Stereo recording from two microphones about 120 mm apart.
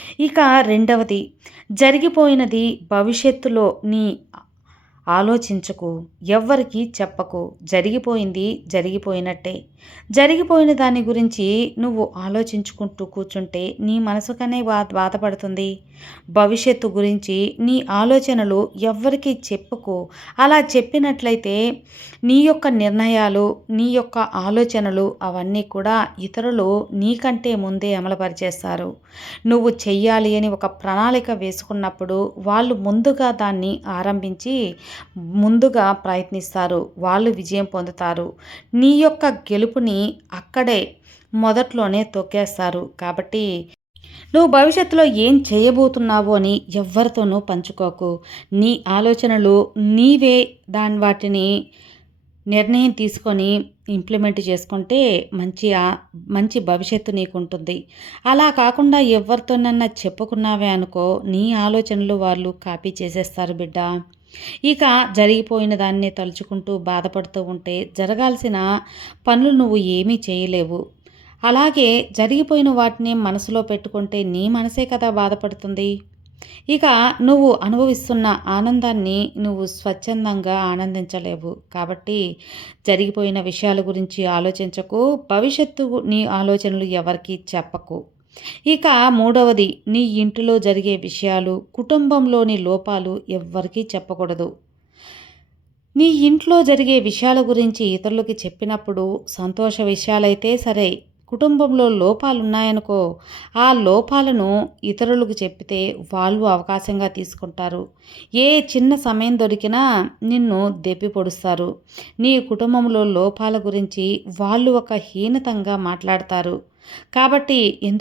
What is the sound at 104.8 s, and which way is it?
Speech, 40° right (ahead or behind).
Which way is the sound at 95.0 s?
45° right (ahead or behind).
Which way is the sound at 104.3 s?
25° right (ahead or behind).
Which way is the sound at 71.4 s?
50° right (ahead or behind).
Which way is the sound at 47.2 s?
50° right (ahead or behind).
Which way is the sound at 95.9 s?
40° right (ahead or behind).